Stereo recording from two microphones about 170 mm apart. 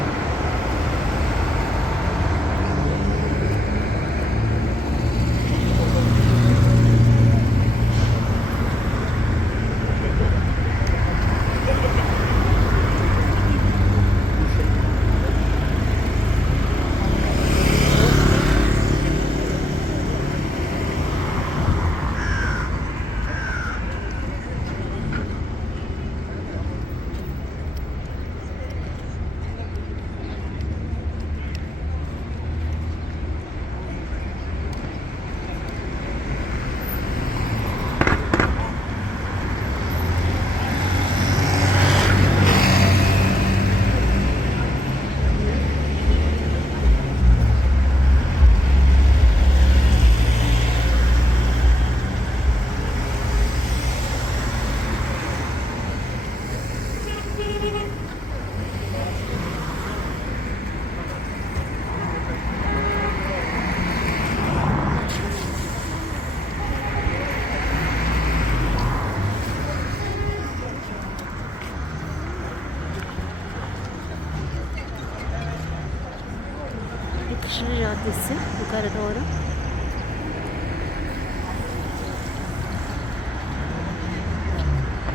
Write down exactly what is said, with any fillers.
Kışlı Caddesi yukarı doğru.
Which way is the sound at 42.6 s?
65° left (ahead or behind).